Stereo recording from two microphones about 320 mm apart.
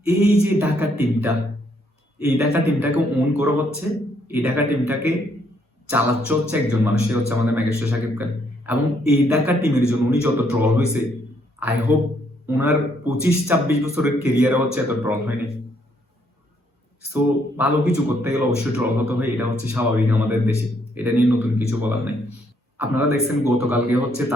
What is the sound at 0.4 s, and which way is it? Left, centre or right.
Speech, centre.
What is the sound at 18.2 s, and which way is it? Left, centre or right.
Speech, centre.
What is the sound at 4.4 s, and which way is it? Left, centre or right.
A man's voice, centre.